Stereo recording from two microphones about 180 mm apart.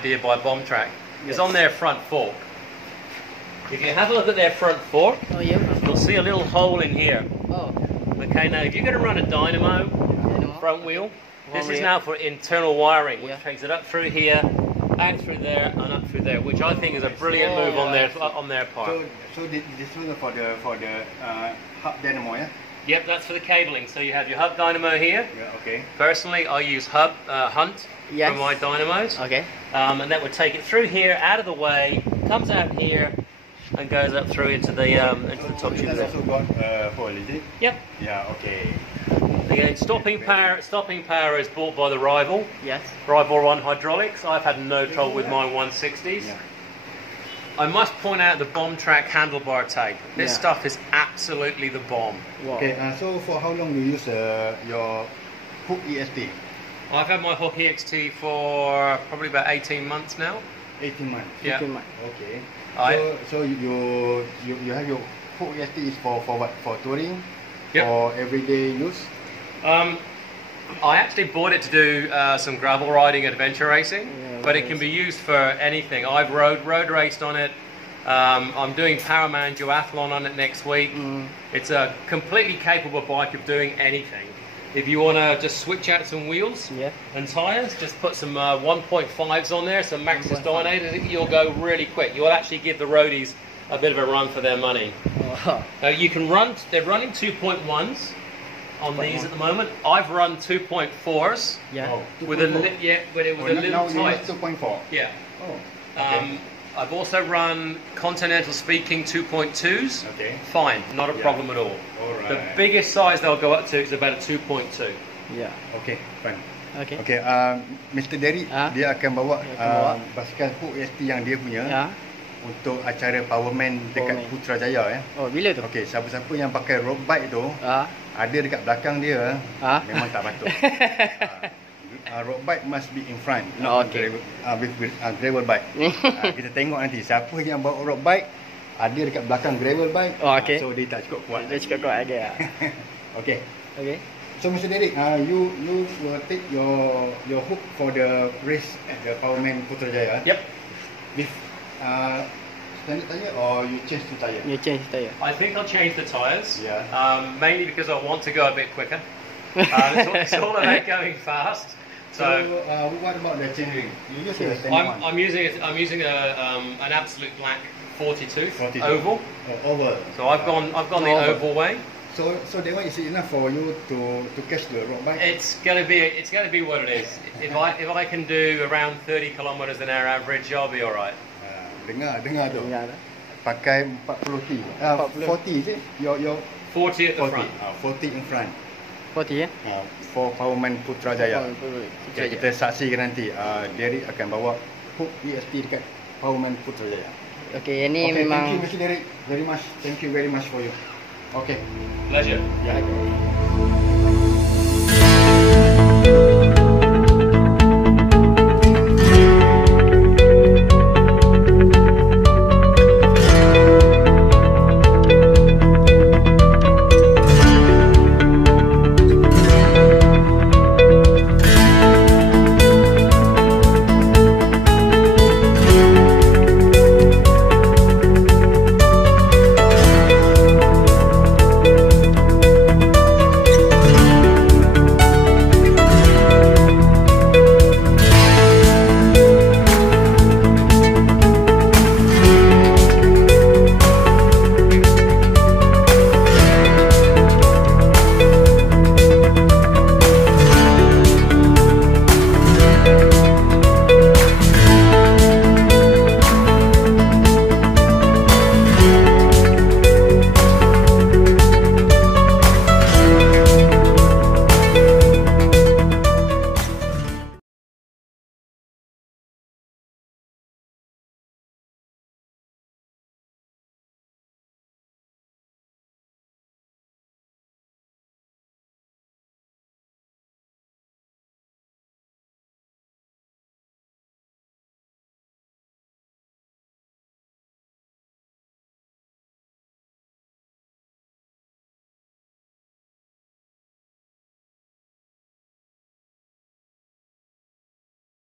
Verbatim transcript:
Here by Bombtrack is yes. on their front fork. If you have a look at their front fork, oh, yeah. you'll see a little hole in here. Oh. Okay, now if you're going to run a dynamo, dynamo. front wheel, this is now for internal wiring, which yeah. takes it up through here, and through there, and up through there, which I think is a brilliant oh, move on their on their part. So, so this is for the for the uh, hub dynamo, yeah? Yep, that's for the cabling. So you have your hub dynamo here. Yeah, okay. Personally, I use hub uh, Hunt yes. for my dynamos. Okay. Um, and that would take it through here, out of the way, comes out here, and goes up through into the um, into the top tube. That's also got uh, foil, is it? Yep. Yeah. Okay. The stopping power, stopping power is bought by the Rival. Yes. Rival One Hydraulics. I've had no trouble with my one sixties. Yeah. I must point out the Bombtrack handlebar tape. This yeah. stuff is absolutely the bomb. Wow. Okay, uh, so for how long do you use uh, your Hook E X T? I've had my Hook E X T for probably about eighteen months now. eighteen months? Yeah. eighteen months. Okay. I, so so you, you you have your Hook E X T is for, for what? For touring? Yep. For everyday use? Um, I actually bought it to do uh, some gravel riding, adventure racing, yeah, but it can be used for anything. I've road road raced on it. Um, I'm doing Powerman duathlon on it next week. Mm. It's a completely capable bike of doing anything. If you want to just switch out some wheels yeah. and tyres, just put some uh, one point fives on there, some Maxxis Dynator, you'll go really quick. You'll actually give the roadies a bit of a run for their money. Oh. Uh, you can run, they're running two point ones. On these at the moment, I've run two point fours. Yeah. Oh, with a li yeah, but it was oh, a little tight. two point four. Yeah. Oh. Okay. Um, I've also run Continental Speed King two point twos. Okay. Fine, not a yeah. problem at all. All right. The biggest size they'll go up to is about a two point two. Yeah. Okay. Fine. Okay. Okay. Um, Mister Derry, ah? dia akan bawa, dia akan bawa. Uh, basikal Hook E X T yang dia punya. Ya. Untuk acara Powerman dekat Powerman. Putrajaya ya. Oh, bila tu? Okey, siapa-siapa yang pakai road bike tu, ah. ada dekat belakang dia, ah. memang tak patut. uh, road bike must be in front, not oh, okay. gravel, uh, with, with uh, gravel bike. uh, kita tengok nanti siapa yang bawa road bike ada dekat belakang gravel bike. Oh, okay. uh, so dia tak cukup kuat. Dia cukup kuat aja. Okey. Okey. So Mister Derek, uh, you you will take your your hook for the race at the Powerman Putrajaya. Yep. With Uh, standard tyre or you change the tyre? You change the tyre. I think I'll change the tyres. Yeah. Um, mainly because I want to go a bit quicker. uh, it's, all, it's all about going fast. So, so uh, what about the chainring? You use a I'm, I'm using it. I'm using a um, an absolute black forty-two, forty-two. Oval. Oh, oval. So I've gone. I've gone the oval. oval way. So, so that one is enough for you to to catch the road bike? It's gonna be. It's gonna be what it is. If I if I can do around thirty kilometers an hour average, I'll be all right. Dengar, dengar tu. Dengar. Pakai empat puluh T. Uh, forty is it? Your your forty at the forty. Front. Uh, forty in front. forty ya? Uh, for Powerman Putrajaya. Oh, okay, kita saksikan nanti. Uh, Derek akan bawa Hook E X T dekat Powerman Putrajaya. Okey, ini okay, memang. Thank you, Mister Derek. Very much. Thank you very much for you. Okay. Pleasure. Yeah.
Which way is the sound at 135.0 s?
5° right (ahead or behind).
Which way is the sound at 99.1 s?
15° right (ahead or behind).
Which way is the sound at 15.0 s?
30° right (ahead or behind).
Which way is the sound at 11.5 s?
5° right (ahead or behind).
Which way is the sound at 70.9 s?
15° right (ahead or behind).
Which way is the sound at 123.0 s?
Centre (ahead or behind).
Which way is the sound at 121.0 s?
Centre (ahead or behind).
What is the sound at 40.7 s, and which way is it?
Speech, 5° right (ahead or behind).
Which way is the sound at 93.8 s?
30° right (ahead or behind).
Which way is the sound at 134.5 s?
15° left (ahead or behind).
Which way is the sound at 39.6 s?
25° right (ahead or behind).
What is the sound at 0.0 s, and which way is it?
Speech, centre (ahead or behind).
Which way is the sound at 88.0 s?
10° right (ahead or behind).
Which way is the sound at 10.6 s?
15° right (ahead or behind).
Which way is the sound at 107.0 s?
10° right (ahead or behind).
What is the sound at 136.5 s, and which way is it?
A man's voice, 10° left (ahead or behind).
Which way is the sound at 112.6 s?
10° right (ahead or behind).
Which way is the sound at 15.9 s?
10° right (ahead or behind).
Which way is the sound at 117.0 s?
10° left (ahead or behind).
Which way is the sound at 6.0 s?
10° right (ahead or behind).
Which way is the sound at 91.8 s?
10° right (ahead or behind).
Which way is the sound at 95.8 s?
35° right (ahead or behind).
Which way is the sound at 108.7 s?
Centre (ahead or behind).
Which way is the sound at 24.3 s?
5° right (ahead or behind).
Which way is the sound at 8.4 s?
10° right (ahead or behind).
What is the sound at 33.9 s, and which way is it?
Speech, 10° right (ahead or behind).